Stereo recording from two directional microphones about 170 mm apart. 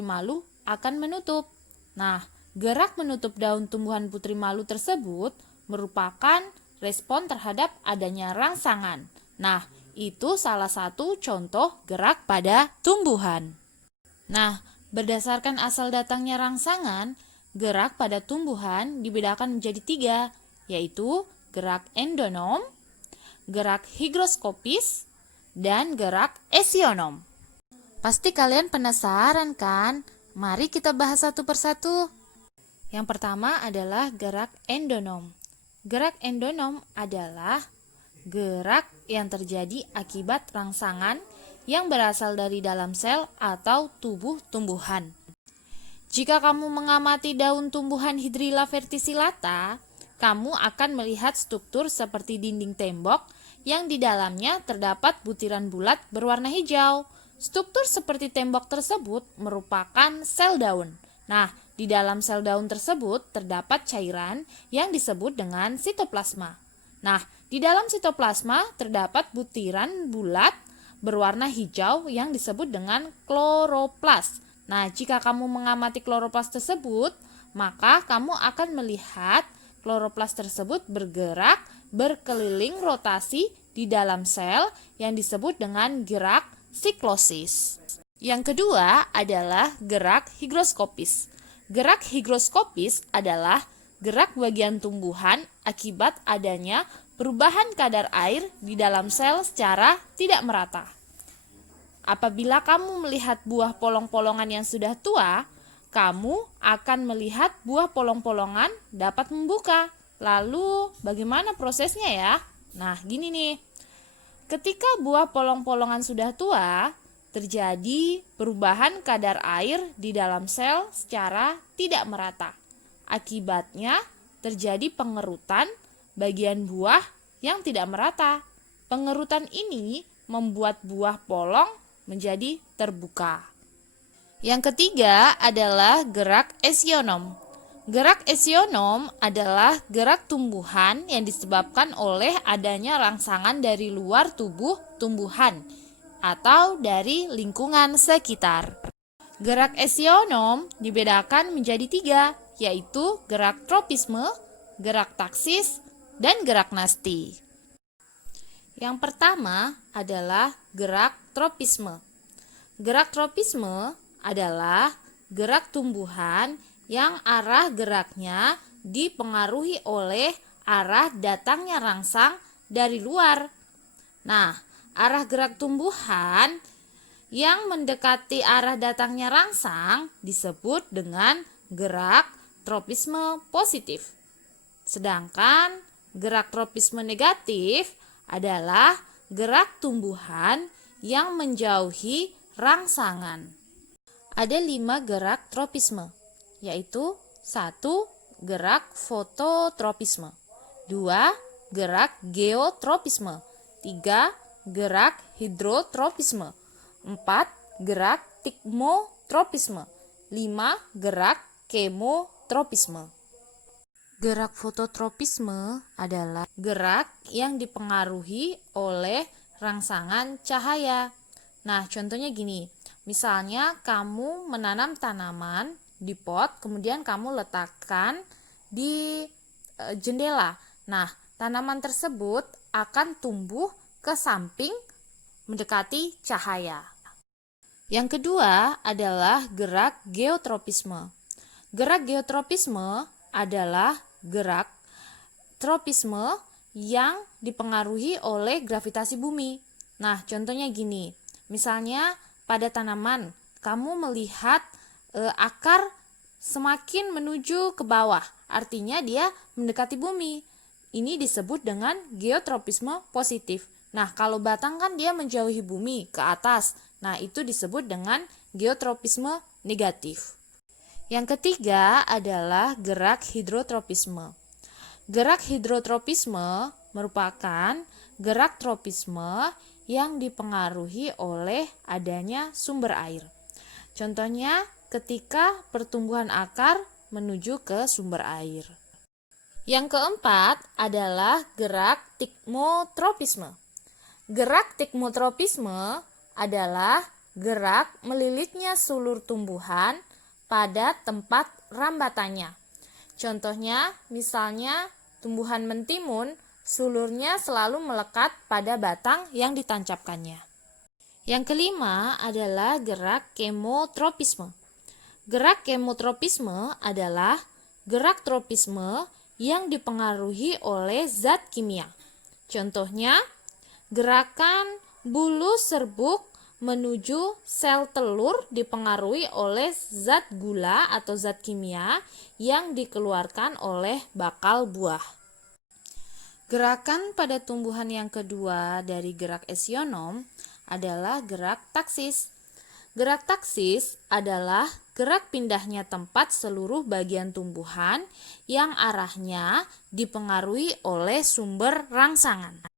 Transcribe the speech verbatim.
malu akan menutup. Nah, gerak menutup daun tumbuhan putri malu tersebut merupakan respon terhadap adanya rangsangan. Nah, itu salah satu contoh gerak pada tumbuhan. Nah, berdasarkan asal datangnya rangsangan, gerak pada tumbuhan dibedakan menjadi tiga, yaitu gerak endonom, gerak higroskopis, dan gerak esionom. Pasti kalian penasaran kan? Mari kita bahas satu persatu. Yang pertama adalah gerak endonom. Gerak endonom adalah gerak yang terjadi akibat rangsangan yang berasal dari dalam sel atau tubuh tumbuhan. Jika kamu mengamati daun tumbuhan Hydrilla verticillata, kamu akan melihat struktur seperti dinding tembok yang di dalamnya terdapat butiran bulat berwarna hijau. Struktur seperti tembok tersebut merupakan sel daun. Nah, di dalam sel daun tersebut terdapat cairan yang disebut dengan sitoplasma. Nah, di dalam sitoplasma terdapat butiran bulat berwarna hijau yang disebut dengan kloroplas. Nah, jika kamu mengamati kloroplas tersebut, maka kamu akan melihat kloroplas tersebut bergerak berkeliling rotasi di dalam sel yang disebut dengan gerak siklosis. Yang kedua adalah gerak higroskopis. Gerak higroskopis adalah gerak bagian tumbuhan akibat adanya perubahan kadar air di dalam sel secara tidak merata. Apabila kamu melihat buah polong-polongan yang sudah tua, kamu akan melihat buah polong-polongan dapat membuka. Lalu bagaimana prosesnya ya? Nah, gini nih. Ketika buah polong-polongan sudah tua, terjadi perubahan kadar air di dalam sel secara tidak merata. Akibatnya terjadi pengerutan bagian buah yang tidak merata. Pengerutan ini membuat buah polong menjadi terbuka. Yang ketiga adalah gerak esionom. Gerak esionom adalah gerak tumbuhan yang disebabkan oleh adanya rangsangan dari luar tubuh tumbuhan atau dari lingkungan sekitar. Gerak esionom dibedakan menjadi tiga, yaitu gerak tropisme, gerak taksis, dan gerak nasti. Yang pertama adalah gerak tropisme. Gerak tropisme adalah gerak tumbuhan yang arah geraknya dipengaruhi oleh arah datangnya rangsang dari luar. Nah, arah gerak tumbuhan yang mendekati arah datangnya rangsang disebut dengan gerak tropisme positif. Sedangkan gerak tropisme negatif adalah gerak tumbuhan yang menjauhi rangsangan. Ada lima gerak tropisme, yaitu satu. Gerak fototropisme, dua. Gerak geotropisme, tiga. Gerak hidrotropisme, empat. Gerak tikmotropisme, lima. Gerak kemotropisme. Gerak fototropisme adalah gerak yang dipengaruhi oleh rangsangan cahaya. Nah, contohnya gini, misalnya kamu menanam tanaman di pot, kemudian kamu letakkan di e, jendela. Nah, tanaman tersebut akan tumbuh ke samping mendekati cahaya. Yang kedua adalah gerak geotropisme. Gerak geotropisme adalah gerak tropisme yang dipengaruhi oleh gravitasi bumi. Nah, contohnya gini, misalnya pada tanaman kamu melihat e, akar semakin menuju ke bawah, artinya dia mendekati bumi. Ini disebut dengan geotropisme positif. Nah, kalau batang kan dia menjauhi bumi ke atas. Nah, itu disebut dengan geotropisme negatif. Yang ketiga adalah gerak hidrotropisme. Gerak hidrotropisme merupakan gerak tropisme yang dipengaruhi oleh adanya sumber air. Contohnya ketika pertumbuhan akar menuju ke sumber air. Yang keempat adalah gerak tikmotropisme. Gerak tikmotropisme adalah gerak melilitnya sulur tumbuhan pada tempat rambatannya. Contohnya, misalnya tumbuhan mentimun, sulurnya selalu melekat pada batang yang ditancapkannya. Yang kelima adalah gerak kemotropisme. Gerak kemotropisme adalah gerak tropisme yang dipengaruhi oleh zat kimia. Contohnya, gerakan bulu serbuk menuju sel telur dipengaruhi oleh zat gula atau zat kimia yang dikeluarkan oleh bakal buah. Gerakan pada tumbuhan yang kedua dari gerak esionom adalah gerak taksis. Gerak taksis adalah gerak pindahnya tempat seluruh bagian tumbuhan yang arahnya dipengaruhi oleh sumber rangsangan.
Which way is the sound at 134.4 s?
40° left (ahead or behind).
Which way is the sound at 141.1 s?
40° left (ahead or behind).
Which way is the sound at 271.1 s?
45° left (ahead or behind).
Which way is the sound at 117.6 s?
40° left (ahead or behind).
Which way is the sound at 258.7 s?
35° left (ahead or behind).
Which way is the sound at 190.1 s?
40° left (ahead or behind).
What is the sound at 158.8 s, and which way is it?
A woman's voice, 40° left (ahead or behind).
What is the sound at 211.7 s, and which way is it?
A woman's voice, 25° left (ahead or behind).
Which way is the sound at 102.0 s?
40° left (ahead or behind).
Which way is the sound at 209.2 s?
20° left (ahead or behind).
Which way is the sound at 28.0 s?
45° left (ahead or behind).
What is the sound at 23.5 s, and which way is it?
A woman's voice, 35° left (ahead or behind).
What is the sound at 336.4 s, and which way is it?
A woman's voice, 35° left (ahead or behind).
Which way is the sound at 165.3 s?
40° left (ahead or behind).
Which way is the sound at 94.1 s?
40° left (ahead or behind).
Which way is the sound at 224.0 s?
15° left (ahead or behind).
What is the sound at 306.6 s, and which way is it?
A woman's voice, 15° left (ahead or behind).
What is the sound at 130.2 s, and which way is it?
A woman's voice, 30° left (ahead or behind).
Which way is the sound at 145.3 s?
40° left (ahead or behind).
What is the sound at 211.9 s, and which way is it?
A woman's voice, 15° left (ahead or behind).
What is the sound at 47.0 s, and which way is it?
A woman's voice, 35° left (ahead or behind).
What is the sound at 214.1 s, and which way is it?
Speech, 35° left (ahead or behind).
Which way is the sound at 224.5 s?
30° left (ahead or behind).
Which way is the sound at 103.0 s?
40° left (ahead or behind).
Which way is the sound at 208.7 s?
Centre (ahead or behind).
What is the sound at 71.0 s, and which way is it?
A woman's voice, 35° left (ahead or behind).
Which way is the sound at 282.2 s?
35° left (ahead or behind).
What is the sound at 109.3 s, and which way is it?
A woman's voice, 30° left (ahead or behind).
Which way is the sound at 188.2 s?
40° left (ahead or behind).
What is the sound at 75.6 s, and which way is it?
A woman's voice, 35° left (ahead or behind).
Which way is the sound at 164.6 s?
40° left (ahead or behind).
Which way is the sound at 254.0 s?
35° left (ahead or behind).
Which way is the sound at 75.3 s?
20° left (ahead or behind).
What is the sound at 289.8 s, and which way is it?
A woman's voice, 25° left (ahead or behind).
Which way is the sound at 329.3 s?
30° left (ahead or behind).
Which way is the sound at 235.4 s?
25° left (ahead or behind).